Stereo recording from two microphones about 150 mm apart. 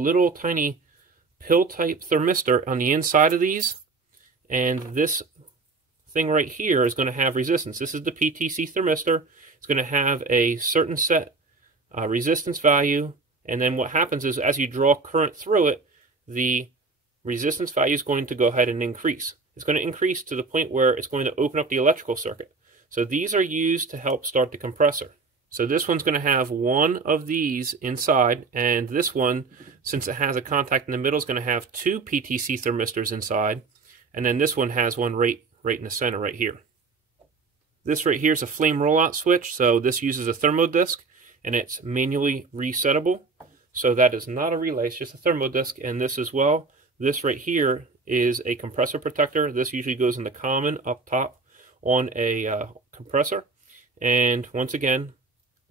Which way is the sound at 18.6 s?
60° right (ahead or behind).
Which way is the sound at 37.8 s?
60° right (ahead or behind).